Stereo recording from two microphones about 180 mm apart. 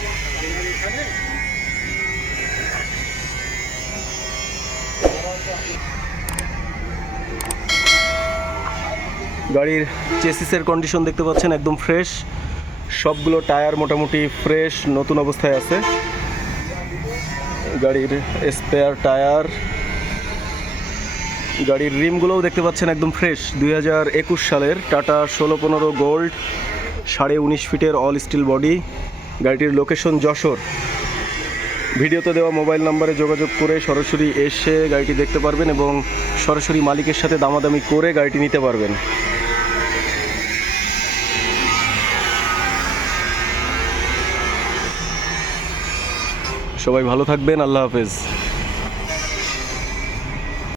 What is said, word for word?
গাড়ির চেসিসের কন্ডিশন দেখতে পাচ্ছেন একদম ফ্রেশ, সবগুলো টায়ার মোটামুটি ফ্রেশ নতুন অবস্থায় আছে। গাড়ির স্পেয়ার টায়ার, গাড়ির রিমগুলোও দেখতে পাচ্ছেন একদম ফ্রেশ, দুই হাজার একুশ সালের টাটা ষোলো পনেরো গোল্ড, সাড়ে উনিশ ফিটের অল স্টিল বডি। গাড়িটির লোকেশন যশোর। ভিডিওতে দেওয়া মোবাইল নাম্বারে যোগাযোগ করে সরাসরি এসে গাড়িটি দেখতে পারবেন এবং সরাসরি মালিকের সাথে দামাদামি করে গাড়িটি নিতে পারবেন। সবাই ভালো থাকবেন, আল্লাহ হাফেজ।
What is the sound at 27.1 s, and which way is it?
Speech, 10° left (ahead or behind).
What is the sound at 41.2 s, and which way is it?
Music, 60° left (ahead or behind).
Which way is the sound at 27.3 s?
Centre (ahead or behind).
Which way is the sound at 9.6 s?
Centre (ahead or behind).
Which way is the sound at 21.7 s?
Centre (ahead or behind).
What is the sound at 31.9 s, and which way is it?
Speech, 5° left (ahead or behind).